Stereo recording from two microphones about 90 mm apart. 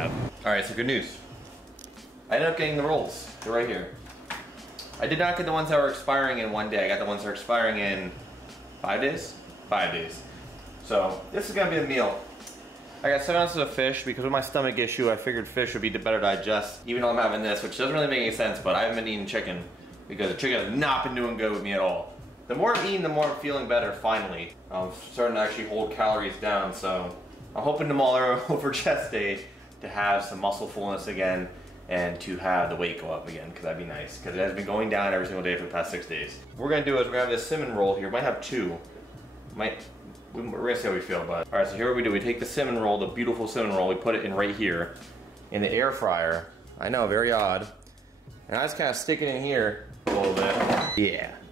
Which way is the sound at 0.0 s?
Centre (ahead or behind).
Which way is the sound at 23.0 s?
Centre (ahead or behind).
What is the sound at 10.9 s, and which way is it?
Speech, 5° left (ahead or behind).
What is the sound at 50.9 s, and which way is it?
Speech, 35° right (ahead or behind).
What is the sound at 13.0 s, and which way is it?
Speech, 15° right (ahead or behind).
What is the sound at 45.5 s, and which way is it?
Speech, 30° right (ahead or behind).